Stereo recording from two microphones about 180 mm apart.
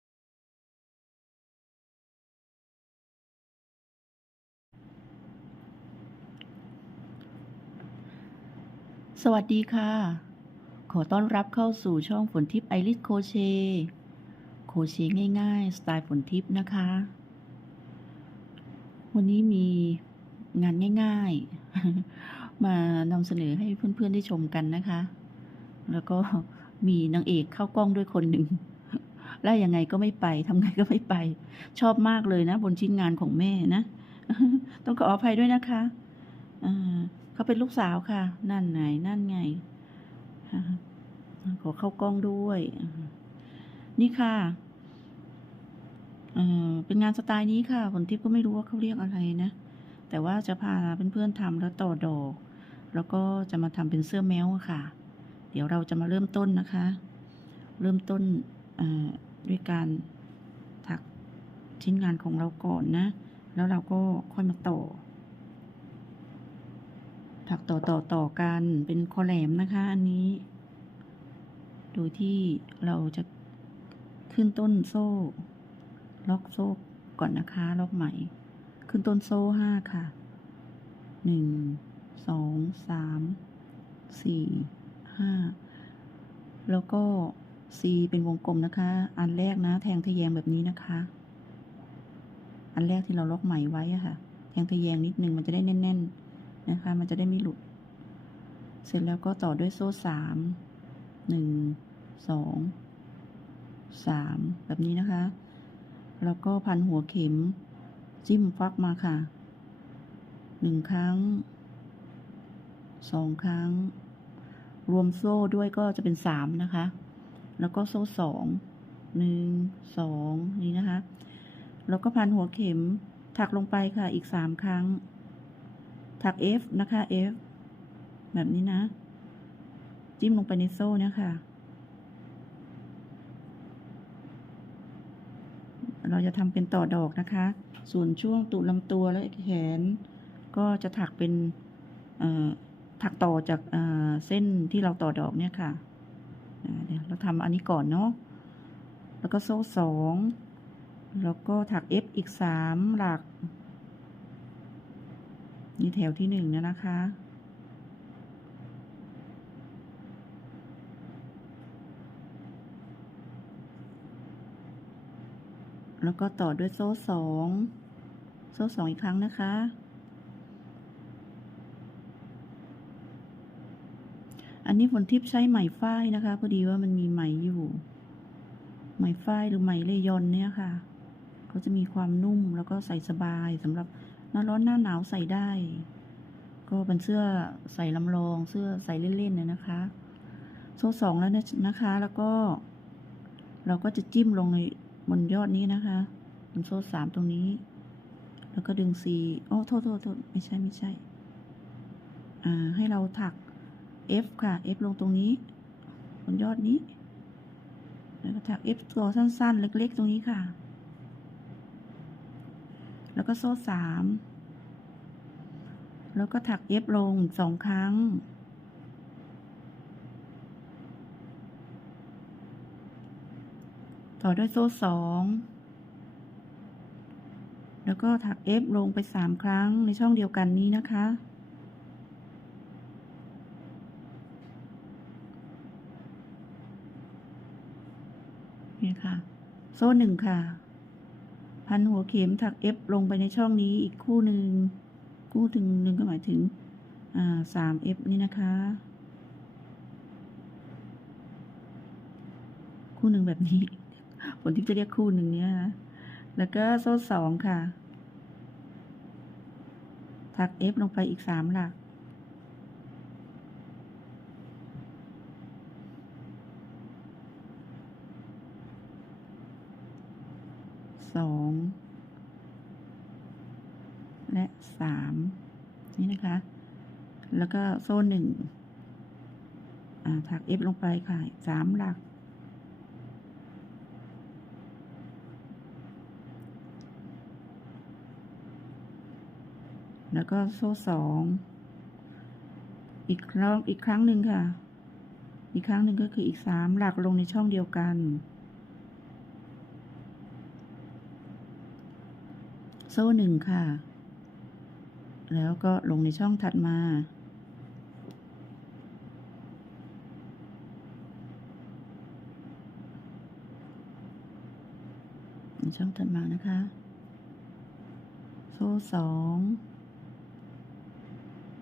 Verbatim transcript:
สวัสดีค่ะขอต้อนรับเข้าสู่ช่องฝนทิพย์ไอริสโคเชต์โคเชต์ง่ายๆสไตล์ฝนทิพย์นะคะวันนี้มีงานง่ายๆ มานำเสนอให้เพื่อนๆได้ชมกันนะคะแล้วก็มีนางเอกเข้ากล้องด้วยคนหนึ่งแล้วยังไงก็ไม่ไปทำไงก็ไม่ไปชอบมากเลยนะบนชิ้นงานของแม่นะ ต้องขออภัยด้วยนะคะเขาเป็นลูกสาวค่ะนั่นไงนั่นไงขอเข้ากล้องด้วยนี่ค่ะเอ่อเป็นงานสไตล์นี้ค่ะฝนทิพย์ก็ไม่รู้ว่าเขาเรียกอะไรนะแต่ว่าจะพาเพื่อนๆทำแล้วต่อดอกแล้วก็จะมาทำเป็นเสื้อแมวค่ะเดี๋ยวเราจะมาเริ่มต้นนะคะเริ่มต้นด้วยการถักชิ้นงานของเราก่อนนะแล้วเราก็ค่อยมาต่อถักต่อต่อต่อกันเป็นคอแหลมนะคะอันนี้โดยที่เราจะขึ้นต้นโซ่ล็อกโซ่ก่อนนะคะล็อกใหม่ขึ้นต้นโซ่ห้าค่ะหนึ่งสองสามสี่ห้าแล้วก็ C เป็นวงกลมนะคะอันแรกนะแทงทะแยงแบบนี้นะคะอันแรกที่เราล็อกใหม่ไว้อะค่ะแทงทะแยงนิดนึงมันจะได้แน่นๆนะคะมันจะได้ไม่หลุดเสร็จแล้วก็ต่อด้วยโซ่สามหนึ่งสองสามแบบนี้นะคะแล้วก็พันหัวเข็มจิ้มฟักมาค่ะหนึ่งครั้งสองครั้งรวมโซ่ด้วยก็จะเป็นสามนะคะแล้วก็โซ่สองหนึ่งสองนี่นะคะแล้วก็พันหัวเข็มถักลงไปค่ะอีกสามครั้งถัก F นะคะ F แบบนี้นะจิ้มลงไปในโซ่เนี่ยค่ะเราจะทำเป็นต่อดอกนะคะส่วนช่วงตูดลำตัวและแขนก็จะถักเป็นถักต่อจากเส้นที่เราต่อดอกเนี่ยค่ะเดี๋ยวเราทำอันนี้ก่อนเนาะแล้วก็โซ่สองแล้วก็ถัก F อีกสามหลักนี่แถวที่หนึ่งนะนะคะแล้วก็ต่อด้วยโซ่สองโซ่สองอีกครั้งนะคะ อันนี้ฝนทิพย์ใช้ไหมฝ้ายนะคะพอดีว่ามันมีไหมอยู่ไหมฝ้ายหรือไหมเลยอนเนี่ยค่ะเขาจะมีความนุ่มแล้วก็ใส่สบายสำหรับหน้าร้อนหน้าหนาวใส่ได้ก็เป็นเสื้อใส่ลำลองเสื้อใส่เล่นๆเนี่ยนะคะโซ่สองแล้วนะคะแล้วก็เราก็จะจิ้มลงในบนยอดนี้นะคะบนโซ่สามตรงนี้แล้วก็ดึงสี่โอ้โทษโทษโทษไม่ใช่ไม่ใช่อ่าให้เราถัก F ค่ะ F ลงตรงนี้บนยอดนี้แล้วก็ถัก F ตัวสั้นๆเล็กๆตรงนี้ค่ะแล้วก็โซ่สามแล้วก็ถัก F ลงสองครั้งต่อด้วยโซ่สองแล้วก็ถัก F ลงไปสามครั้งในช่องเดียวกันนี้นะคะนี่ค่ะโซ่หนึ่งค่ะพันหัวเข็มถัก F ลงไปในช่องนี้อีกคู่หนึ่งคู่ถึงหนึ่งก็หมายถึงอ่าสาม F นี่นะคะคู่หนึ่งแบบนี้ผลที่จะเรียกคู่หนึ่งเนี้ยแล้วก็โซ่สองค่ะถัก F ลงไปอีกสามหลักสองและสามนี่นะคะแล้วก็โซ่หนึ่งถัก F ลงไปค่ะสามหลักแล้วก็โซ่สองอีกครั้งอีกครั้งหนึ่งค่ะอีกครั้งหนึ่งก็คืออีกสามหลักลงในช่องเดียวกันโซ่หนึ่งค่ะแล้วก็ลงในช่องถัดมาในช่องถัดมานะคะโซ่สอง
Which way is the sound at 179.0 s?
15° left (ahead or behind).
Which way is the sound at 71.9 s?
5° right (ahead or behind).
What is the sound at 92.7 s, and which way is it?
A woman's voice, 15° left (ahead or behind).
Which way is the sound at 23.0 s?
Centre (ahead or behind).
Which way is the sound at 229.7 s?
15° left (ahead or behind).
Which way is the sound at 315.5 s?
15° left (ahead or behind).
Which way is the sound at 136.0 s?
15° left (ahead or behind).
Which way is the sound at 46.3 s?
5° left (ahead or behind).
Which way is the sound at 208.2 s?
15° left (ahead or behind).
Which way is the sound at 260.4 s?
15° left (ahead or behind).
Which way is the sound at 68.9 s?
5° right (ahead or behind).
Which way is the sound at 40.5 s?
10° left (ahead or behind).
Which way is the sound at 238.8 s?
10° left (ahead or behind).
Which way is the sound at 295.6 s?
15° left (ahead or behind).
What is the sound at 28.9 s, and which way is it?
Speech, 15° left (ahead or behind).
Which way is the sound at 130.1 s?
15° left (ahead or behind).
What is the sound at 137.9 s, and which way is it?
Speech, 25° left (ahead or behind).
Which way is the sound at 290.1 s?
15° left (ahead or behind).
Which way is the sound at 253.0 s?
10° left (ahead or behind).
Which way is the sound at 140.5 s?
10° left (ahead or behind).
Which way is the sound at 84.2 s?
20° left (ahead or behind).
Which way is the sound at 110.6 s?
20° left (ahead or behind).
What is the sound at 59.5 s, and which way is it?
Speech, 5° right (ahead or behind).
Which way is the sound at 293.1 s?
15° left (ahead or behind).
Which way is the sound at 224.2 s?
15° left (ahead or behind).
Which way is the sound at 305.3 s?
15° left (ahead or behind).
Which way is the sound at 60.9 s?
Centre (ahead or behind).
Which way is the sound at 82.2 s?
20° left (ahead or behind).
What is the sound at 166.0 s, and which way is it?
A woman's voice, 15° left (ahead or behind).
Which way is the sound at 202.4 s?
15° left (ahead or behind).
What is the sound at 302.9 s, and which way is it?
Speech, 15° left (ahead or behind).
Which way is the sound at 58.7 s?
20° right (ahead or behind).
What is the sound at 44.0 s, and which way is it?
A woman's voice, 5° right (ahead or behind).